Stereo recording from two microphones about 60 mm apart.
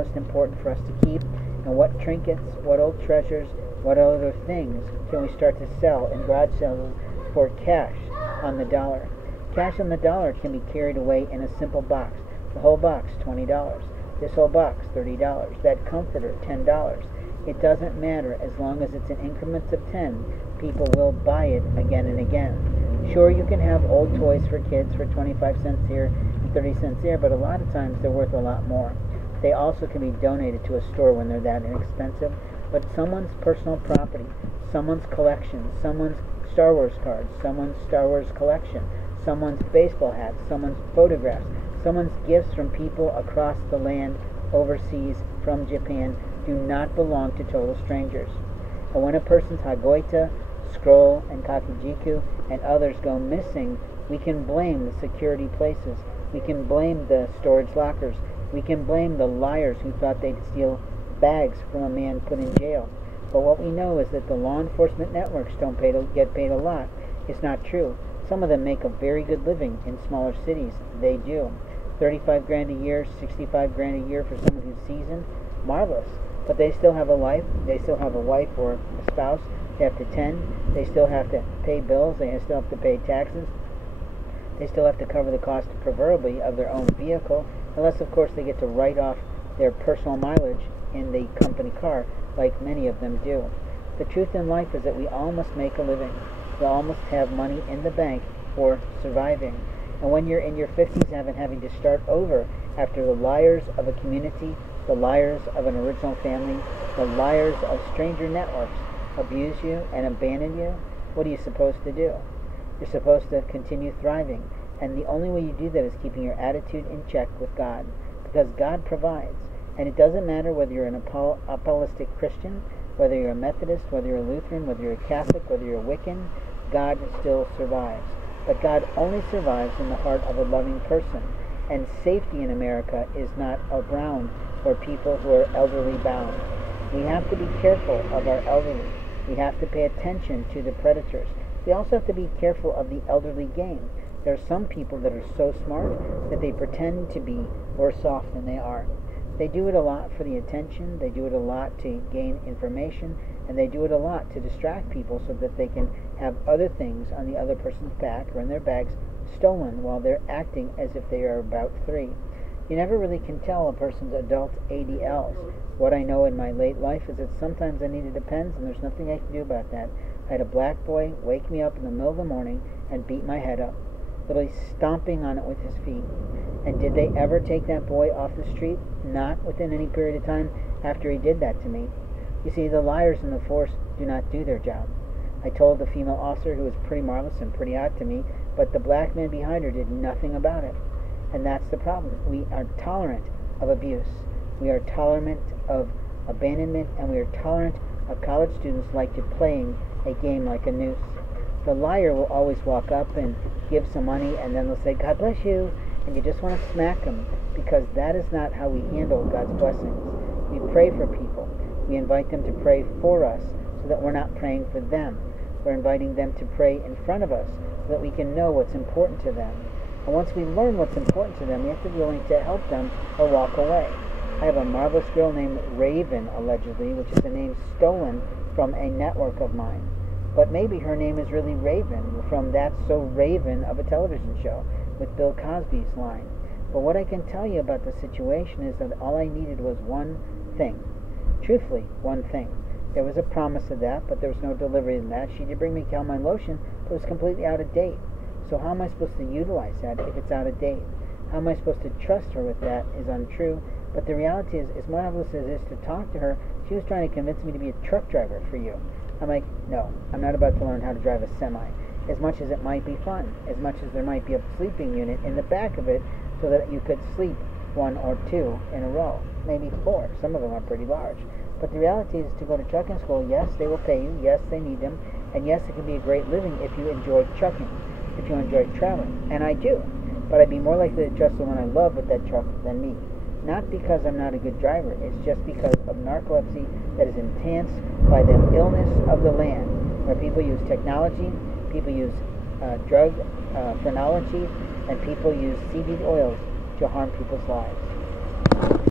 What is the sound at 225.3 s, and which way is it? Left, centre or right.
Speech, centre.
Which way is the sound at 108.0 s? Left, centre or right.
Centre.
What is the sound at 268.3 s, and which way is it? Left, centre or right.
Speech, right.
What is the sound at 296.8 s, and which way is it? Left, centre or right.
Speech, right.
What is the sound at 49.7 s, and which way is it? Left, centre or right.
Speech, centre.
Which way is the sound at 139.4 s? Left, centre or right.
Centre.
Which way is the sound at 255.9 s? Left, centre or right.
Centre.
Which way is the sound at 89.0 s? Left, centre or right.
Centre.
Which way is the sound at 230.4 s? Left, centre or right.
Centre.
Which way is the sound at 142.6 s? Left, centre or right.
Centre.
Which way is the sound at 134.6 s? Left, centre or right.
Right.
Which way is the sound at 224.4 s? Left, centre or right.
Centre.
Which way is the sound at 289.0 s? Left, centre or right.
Centre.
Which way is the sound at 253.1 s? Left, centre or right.
Right.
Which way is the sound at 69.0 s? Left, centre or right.
Centre.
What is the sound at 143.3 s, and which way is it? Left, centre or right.
Speech, centre.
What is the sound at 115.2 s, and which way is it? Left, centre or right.
Speech, right.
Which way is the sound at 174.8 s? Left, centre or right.
Centre.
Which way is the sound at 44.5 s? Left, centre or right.
Right.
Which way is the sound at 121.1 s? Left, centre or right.
Centre.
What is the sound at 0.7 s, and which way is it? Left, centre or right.
Speech, centre.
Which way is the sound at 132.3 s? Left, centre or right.
Centre.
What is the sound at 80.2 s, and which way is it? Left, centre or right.
Speech, centre.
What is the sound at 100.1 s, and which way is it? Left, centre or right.
Speech, centre.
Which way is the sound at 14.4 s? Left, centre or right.
Centre.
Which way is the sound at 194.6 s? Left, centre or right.
Centre.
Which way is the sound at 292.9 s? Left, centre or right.
Right.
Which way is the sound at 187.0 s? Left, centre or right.
Centre.